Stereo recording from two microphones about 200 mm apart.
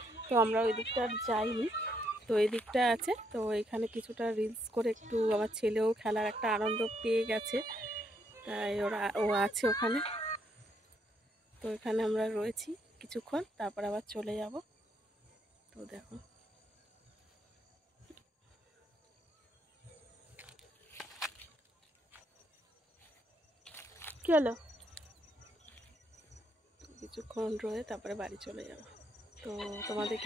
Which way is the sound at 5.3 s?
5° right (ahead or behind).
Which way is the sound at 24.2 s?
10° right (ahead or behind).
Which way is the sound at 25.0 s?
5° left (ahead or behind).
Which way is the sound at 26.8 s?
Centre (ahead or behind).